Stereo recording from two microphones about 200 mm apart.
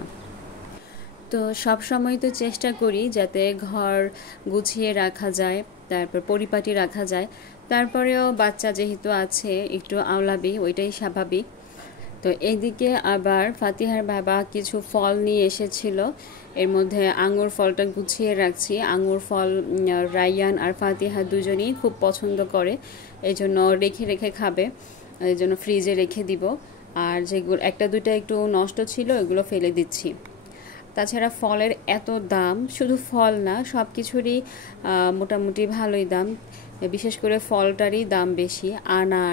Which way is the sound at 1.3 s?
50° left (ahead or behind).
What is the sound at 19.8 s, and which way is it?
A woman's voice, 45° left (ahead or behind).